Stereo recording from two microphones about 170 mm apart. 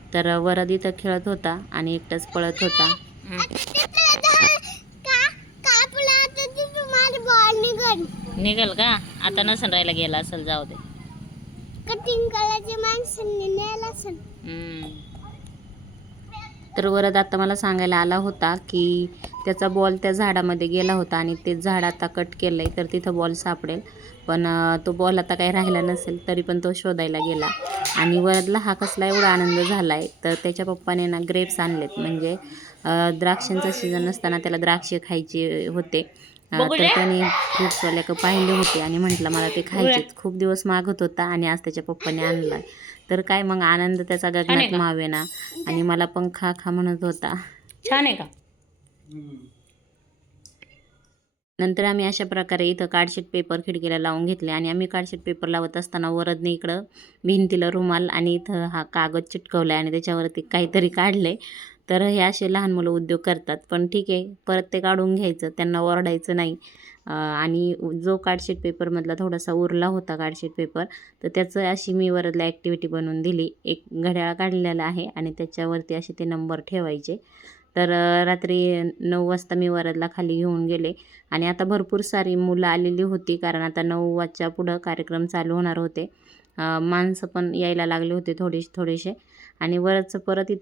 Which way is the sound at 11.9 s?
10° left (ahead or behind).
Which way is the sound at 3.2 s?
15° left (ahead or behind).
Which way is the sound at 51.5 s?
20° right (ahead or behind).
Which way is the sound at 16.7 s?
20° right (ahead or behind).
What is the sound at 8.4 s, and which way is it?
Speech, 35° left (ahead or behind).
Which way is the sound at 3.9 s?
20° left (ahead or behind).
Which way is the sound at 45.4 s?
20° right (ahead or behind).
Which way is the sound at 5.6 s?
25° left (ahead or behind).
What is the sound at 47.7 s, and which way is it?
Speech, 15° left (ahead or behind).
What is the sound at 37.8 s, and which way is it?
A child's voice, 20° right (ahead or behind).